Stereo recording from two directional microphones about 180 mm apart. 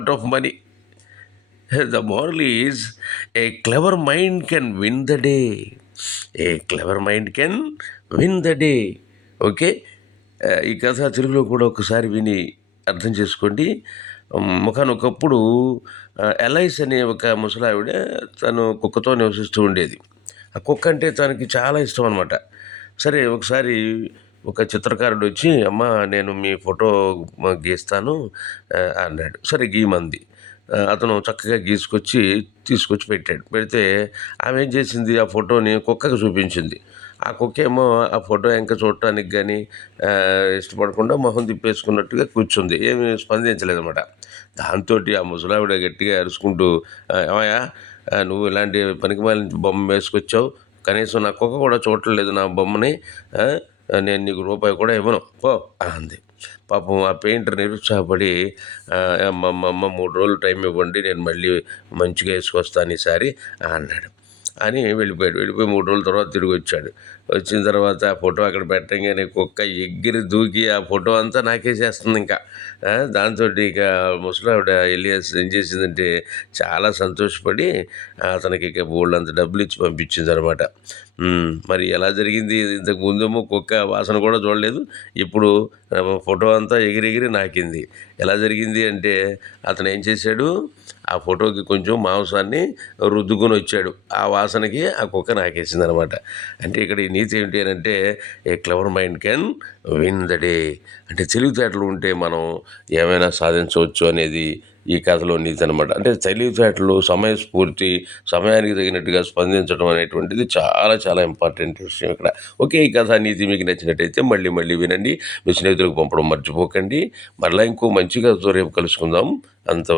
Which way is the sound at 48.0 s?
35° left (ahead or behind).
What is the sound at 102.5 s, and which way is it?
Speech, centre (ahead or behind).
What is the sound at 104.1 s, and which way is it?
Speech, 5° right (ahead or behind).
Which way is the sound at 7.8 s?
15° left (ahead or behind).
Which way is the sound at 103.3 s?
10° right (ahead or behind).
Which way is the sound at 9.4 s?
20° left (ahead or behind).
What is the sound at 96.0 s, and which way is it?
Speech, 25° left (ahead or behind).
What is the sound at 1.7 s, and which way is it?
Speech, 30° left (ahead or behind).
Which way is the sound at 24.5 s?
40° left (ahead or behind).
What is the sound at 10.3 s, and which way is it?
Speech, 35° left (ahead or behind).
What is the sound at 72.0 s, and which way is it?
Speech, 30° left (ahead or behind).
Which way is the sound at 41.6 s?
35° left (ahead or behind).